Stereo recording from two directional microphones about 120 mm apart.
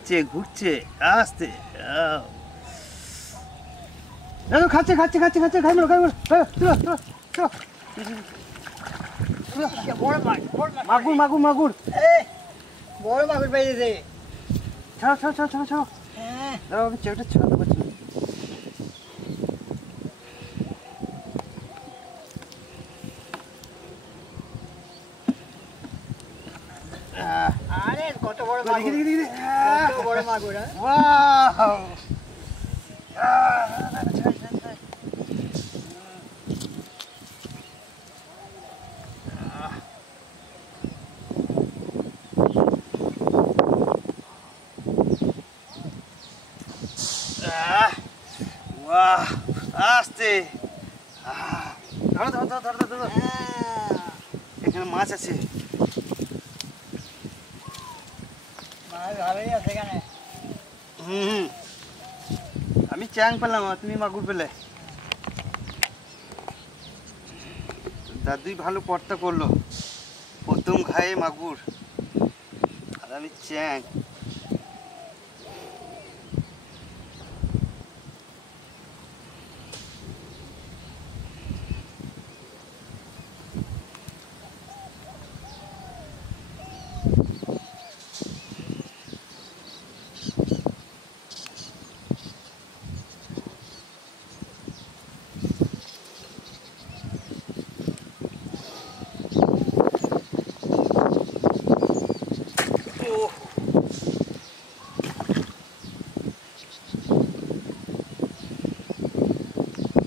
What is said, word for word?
ঘুরছে ঘুরছে আস্তে খাচ্ছে খাচ্ছে খাচ্ছে খাচ্ছে খাই খাই মাগুর মাগুর মাগুর বড় মাগুর পেয়েছে ছাড়ো ছাড়ো ছাড়ো ছাড়ো ছাড়ো দাঁড়াও আমি চেকটা ছাড়াতে পারছি না আরে কত বড় মাগুর দেখি দেখি কত বড় মাগুর ওয়াও Wah, আস্তে ধরো ধরো ধরো ধরো ধরো এখানে মাছ আছে মাছ ভালোই আছে এখানে হুম আমি চ্যাং পেলাম তুমি মাগুর পেলে দাদুই ভালো পড়তা করলো প্রথম খায়ে মাগুর আর আমি চ্যাং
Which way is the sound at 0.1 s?
Centre (ahead or behind).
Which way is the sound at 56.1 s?
55° right (ahead or behind).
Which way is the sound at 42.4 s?
55° right (ahead or behind).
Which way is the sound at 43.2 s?
40° right (ahead or behind).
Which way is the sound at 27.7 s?
5° right (ahead or behind).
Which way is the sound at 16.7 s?
10° left (ahead or behind).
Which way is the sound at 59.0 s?
5° right (ahead or behind).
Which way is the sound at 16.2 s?
10° right (ahead or behind).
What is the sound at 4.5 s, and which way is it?
Speech, centre (ahead or behind).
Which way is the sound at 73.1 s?
Centre (ahead or behind).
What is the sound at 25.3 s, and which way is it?
Insect, 5° right (ahead or behind).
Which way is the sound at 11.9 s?
5° right (ahead or behind).